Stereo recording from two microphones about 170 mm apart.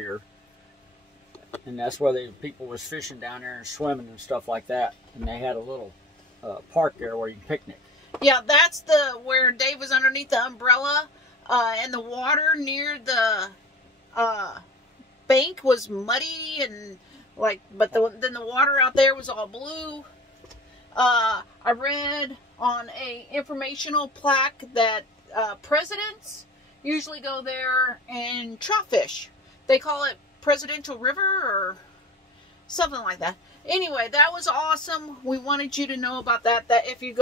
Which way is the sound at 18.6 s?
25° left (ahead or behind).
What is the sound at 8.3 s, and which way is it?
Speech, 25° left (ahead or behind).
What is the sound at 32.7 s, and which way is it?
A woman's voice, 25° left (ahead or behind).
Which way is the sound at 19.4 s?
5° left (ahead or behind).